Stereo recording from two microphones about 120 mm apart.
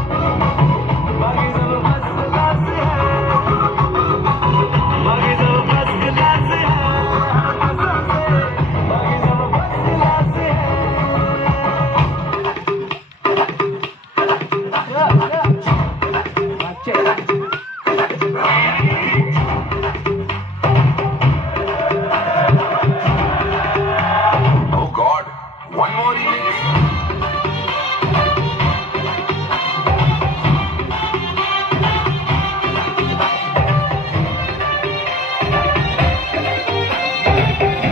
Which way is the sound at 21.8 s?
55° left (ahead or behind).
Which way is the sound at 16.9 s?
40° left (ahead or behind).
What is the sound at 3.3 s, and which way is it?
Music, 25° right (ahead or behind).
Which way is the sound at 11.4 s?
55° left (ahead or behind).